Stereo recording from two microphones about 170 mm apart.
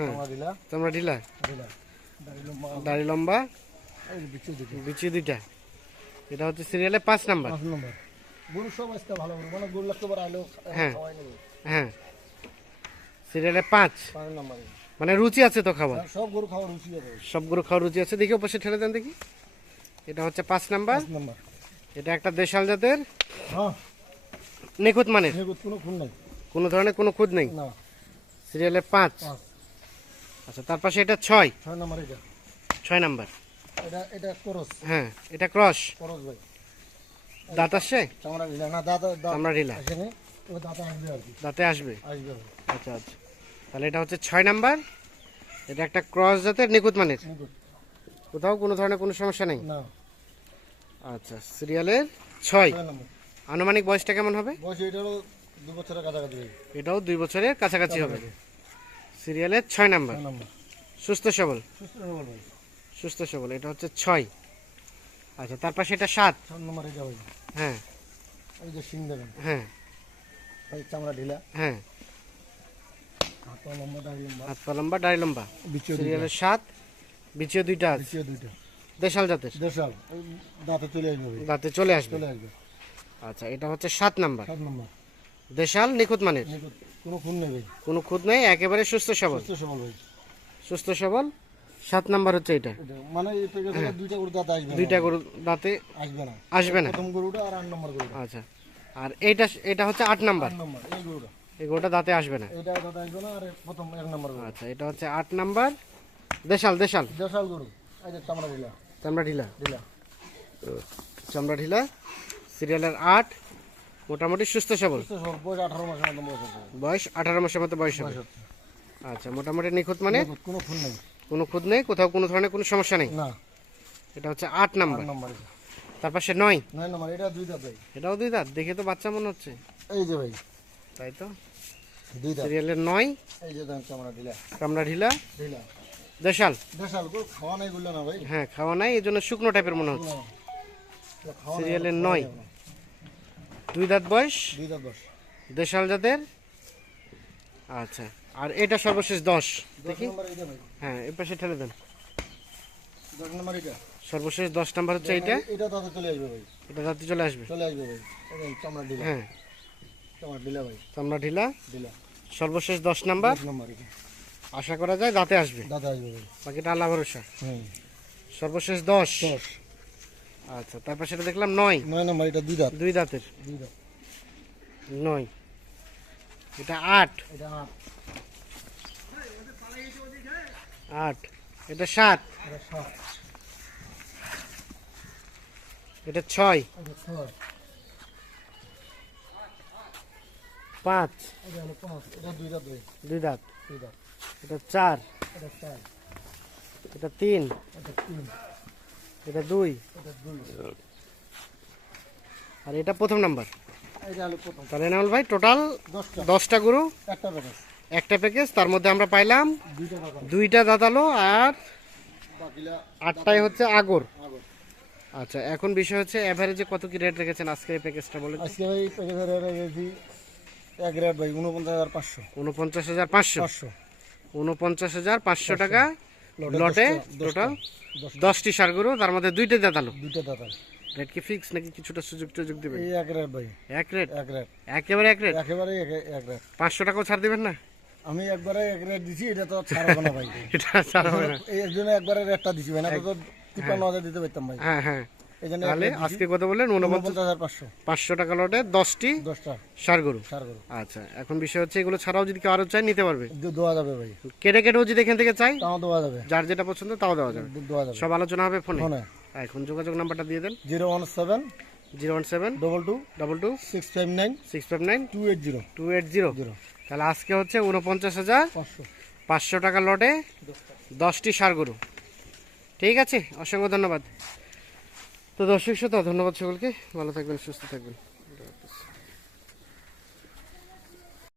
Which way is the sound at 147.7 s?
Centre (ahead or behind).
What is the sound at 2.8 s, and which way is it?
Speech, centre (ahead or behind).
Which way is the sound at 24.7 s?
Centre (ahead or behind).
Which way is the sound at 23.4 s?
Centre (ahead or behind).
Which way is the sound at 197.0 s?
10° left (ahead or behind).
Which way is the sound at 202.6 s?
5° left (ahead or behind).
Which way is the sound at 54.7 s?
90° right.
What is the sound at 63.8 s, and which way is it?
Speech, 25° left (ahead or behind).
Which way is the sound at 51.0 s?
10° left (ahead or behind).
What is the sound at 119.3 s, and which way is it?
Speech, 5° left (ahead or behind).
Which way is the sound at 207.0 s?
10° right (ahead or behind).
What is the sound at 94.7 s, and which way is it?
Speech, 10° left (ahead or behind).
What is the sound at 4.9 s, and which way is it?
Speech, centre (ahead or behind).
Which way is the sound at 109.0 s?
15° left (ahead or behind).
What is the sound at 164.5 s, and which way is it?
Speech, centre (ahead or behind).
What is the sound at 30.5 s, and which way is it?
Speech, 5° left (ahead or behind).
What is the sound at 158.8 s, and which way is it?
Speech, centre (ahead or behind).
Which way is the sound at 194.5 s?
10° left (ahead or behind).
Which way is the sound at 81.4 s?
5° left (ahead or behind).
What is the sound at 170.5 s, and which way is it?
Speech, 5° right (ahead or behind).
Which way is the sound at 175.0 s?
10° right (ahead or behind).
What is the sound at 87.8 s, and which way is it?
Speech, 10° left (ahead or behind).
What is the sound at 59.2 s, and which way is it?
Speech, 5° left (ahead or behind).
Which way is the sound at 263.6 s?
80° right.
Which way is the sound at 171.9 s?
90° right.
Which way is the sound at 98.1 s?
Centre (ahead or behind).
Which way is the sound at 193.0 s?
10° left (ahead or behind).